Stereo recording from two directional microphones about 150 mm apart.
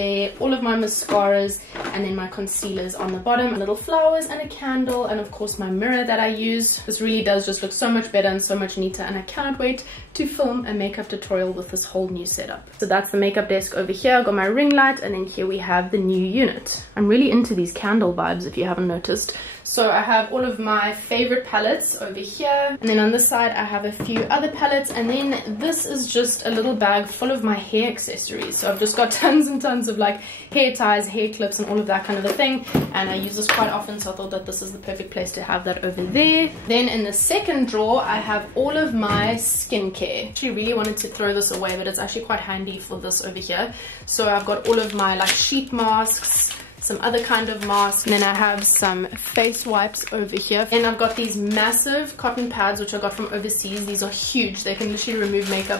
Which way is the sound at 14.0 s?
10° left (ahead or behind).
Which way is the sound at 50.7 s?
15° left (ahead or behind).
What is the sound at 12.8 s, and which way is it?
Speech, 10° right (ahead or behind).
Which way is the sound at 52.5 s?
15° left (ahead or behind).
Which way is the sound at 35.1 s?
15° left (ahead or behind).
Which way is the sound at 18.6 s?
15° right (ahead or behind).